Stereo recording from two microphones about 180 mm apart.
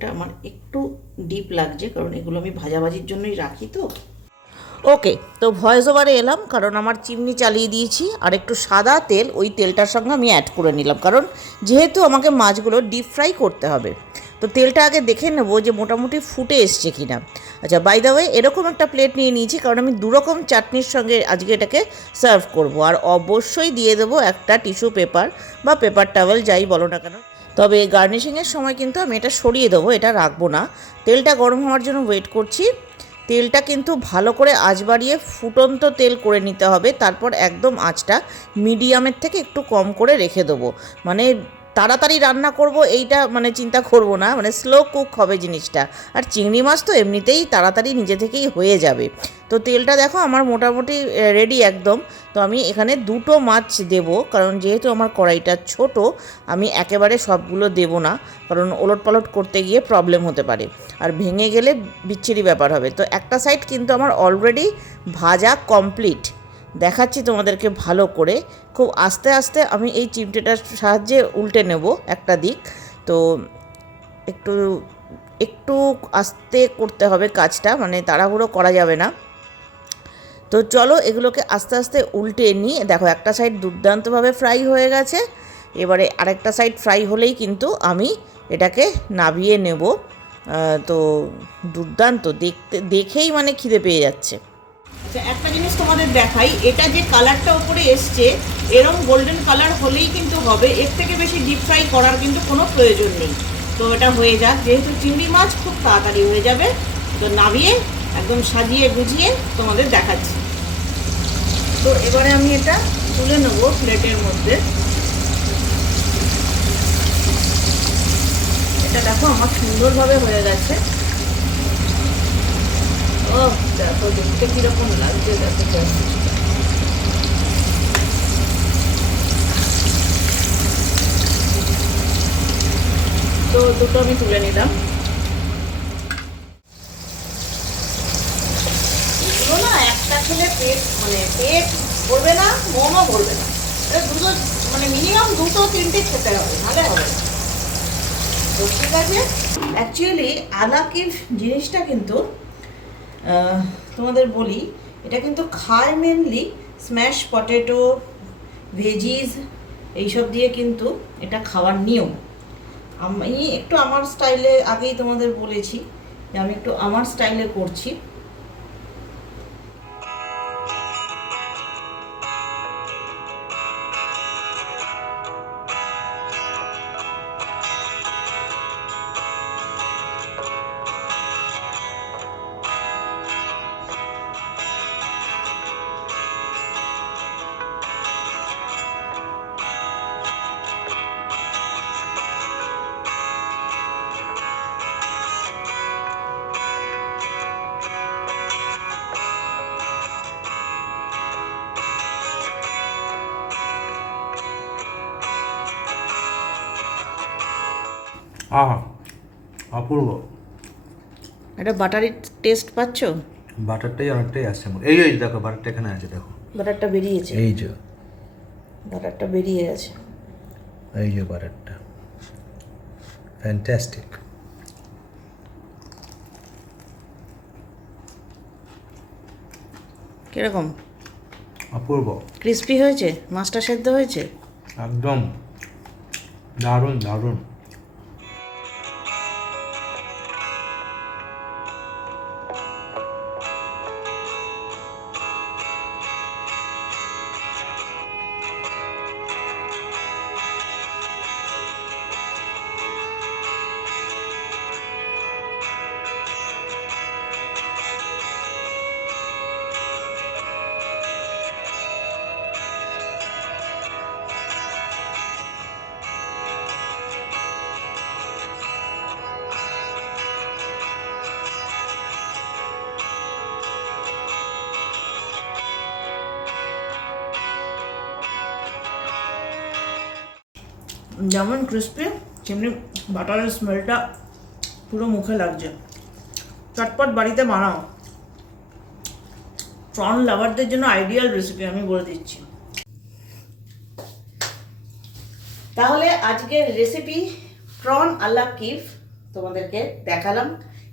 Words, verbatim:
আমার একটু ডিপ লাগছে, কারণ এগুলো আমি ভাজাভাজির জন্যই রাখি তো। ওকে, তো ভয়েস ওভারে এলাম কারণ আমার চিমনি চালিয়ে দিয়েছি, আর একটু সাদা তেল ওই তেলটার সঙ্গে আমি অ্যাড করে নিলাম, কারণ যেহেতু আমাকে মাছগুলো ডিপ ফ্রাই করতে হবে। তো তেলটা আগে দেখে নেবো যে মোটামুটি ফুটে এসছে কিনা। আচ্ছা, বাই দ্য ওয়ে এরকম একটা প্লেট নিয়ে নিয়েছি, কারণ আমি দুরকম চাটনির সঙ্গে আজকে এটাকে সার্ভ করব। আর অবশ্যই দিয়ে দেবো একটা টিস্যু পেপার বা পেপার টাওয়েল, যাই বলো না কেন। তবে গার্নিশিংয়ের সময় কিন্তু আমি এটা সরিয়ে দেবো, এটা রাখবো না। তেলটা গরম হওয়ার জন্য ওয়েট করছি। তেলটা কিন্তু ভালো করে আঁচ বাড়িয়ে ফুটন্ত তেল করে নিতে হবে, তারপর একদম আঁচটা মিডিয়ামের থেকে একটু কম করে রেখে দেবো। মানে তাড়াতাড়ি রান্না করব এইটা মানে চিন্তা করব না, মানে স্লো কুক হবে জিনিসটা। আর চিংড়ি মাছ তো এমনিতেই তাড়াতাড়ি নিজে থেকেই হয়ে যাবে। তো তেলটা দেখো আমার মোটামুটি রেডি একদম। তো আমি এখানে দুটো মাছ দেব, কারণ যেহেতু আমার কড়াইটা ছোট, আমি একেবারে সবগুলো দেব না, কারণ ওলট পালট করতে গিয়ে প্রবলেম হতে পারে, আর ভেঙে গেলে বিচ্ছিরি ব্যাপার হবে। তো একটা সাইড কিন্তু আমার অলরেডি ভাজা কমপ্লিট, দেখাচ্ছি তোমাদেরকে ভালো করে। খুব আস্তে আস্তে আমি এই চিমটেটার সাহায্যে উল্টে নেব একটা দিক। তো একটু একটু আস্তে করতে হবে কাজটা, মানে তাড়াহুড়ো করা যাবে না। তো চলো এগুলোকে আস্তে আস্তে উল্টে নিই। দেখো একটা সাইড দুর্দান্তভাবে ফ্রাই হয়ে গেছে, এবারে আরেকটা সাইড ফ্রাই হলেই কিন্তু আমি এটাকে নামিয়ে নেব। তো দুর্দান্ত দেখতে, দেখেই মানে খিদে পেয়ে যাচ্ছে। আচ্ছা, একটা জিনিস তোমাদের দেখাই, এটা যে কালারটা উপরে এসছে এরকম গোল্ডেন কালার হলেই কিন্তু হবে, এর থেকে বেশি ডিপ ফ্রাই করার কিন্তু কোনো প্রয়োজন নেই। তো এটা হয়ে যাক, যেহেতু চিংড়ি মাছ খুব তাড়াতাড়ি হয়ে যাবে। তো নামিয়ে একদম সাজিয়ে গুছিয়ে তোমাদের দেখাচ্ছি। তো এবারে আমি এটা তুলে নেব প্লেটের মধ্যে। এটা দেখো আমার সুন্দরভাবে হয়ে গেছে। ও দেখো দেখতে কিরকম লাগছে, দেখো তো দুটো আমি তুলে নিলাম। এগুলো না একটা খেলে পেট মানে পেট ভরবে না, মনও ভরবে না। এটা দুটো মানে মিনিমাম দুটো তিনটে খেতে হবে, নাহলে হবে না। তো ঠিক আছে, অ্যাকচুয়ালি আলাকিফ জিনিসটা কিন্তু তোমাদের বলি, এটা কিন্তু খায় মেনলি স্ম্যাশ পটেটো, ভেজিস এইসব দিয়ে কিন্তু এটা খাওয়ার নিয়ম। আমি একটু আমার স্টাইলে আগেই তোমাদের বলেছি যে আমি একটু আমার স্টাইলে করছি। আহা অপূর্ব। এটা বাটারের টেস্ট পাচ্ছ? বাটারটাই অনেকটাই আসছে। এই এই দেখো বাটারটা এখানে আছে, দেখো বাটারটা বেরিয়েছে, এই যে বাটারটা বেরিয়ে গেছে, এই যে বাটারটা ফ্যান্টাস্টিক। কিরকম? অপূর্ব। ক্রিস্পি হয়েছে? মাছটা সেদ্ধ হয়েছে? একদম দারুণ দারুণ। যেমন ক্রিস্পি তেমনি বাটারের স্মেলটা পুরো মুখে লাগছে। চটপট বাড়িতে বানাও। প্রন লাভারদের জন্য আইডিয়াল রেসিপি আমি বলে দিচ্ছি। তাহলে আজকের রেসিপি প্রন আলা কিফ তোমাদেরকে দেখালাম।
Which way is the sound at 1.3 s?
45° left (ahead or behind).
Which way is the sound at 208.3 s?
5° left (ahead or behind).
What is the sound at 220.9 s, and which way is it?
Speech, 5° left (ahead or behind).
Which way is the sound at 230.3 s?
5° right (ahead or behind).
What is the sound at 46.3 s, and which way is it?
A woman's voice, 20° right (ahead or behind).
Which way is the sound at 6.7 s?
10° right (ahead or behind).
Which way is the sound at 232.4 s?
Centre (ahead or behind).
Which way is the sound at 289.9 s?
5° left (ahead or behind).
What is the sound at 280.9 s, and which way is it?
Speech, 5° left (ahead or behind).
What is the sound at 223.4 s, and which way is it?
A woman's voice, centre (ahead or behind).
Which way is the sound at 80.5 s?
15° right (ahead or behind).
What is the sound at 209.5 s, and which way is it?
Speech, 5° left (ahead or behind).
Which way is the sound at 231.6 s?
5° left (ahead or behind).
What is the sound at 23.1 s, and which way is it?
A woman's voice, 20° right (ahead or behind).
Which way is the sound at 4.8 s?
30° right (ahead or behind).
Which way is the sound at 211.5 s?
Centre (ahead or behind).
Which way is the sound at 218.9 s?
Centre (ahead or behind).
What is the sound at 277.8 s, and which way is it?
Music, 20° right (ahead or behind).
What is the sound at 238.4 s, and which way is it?
Music, 20° right (ahead or behind).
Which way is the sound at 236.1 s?
5° left (ahead or behind).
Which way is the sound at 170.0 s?
15° right (ahead or behind).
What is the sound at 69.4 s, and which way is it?
A woman's voice, 20° right (ahead or behind).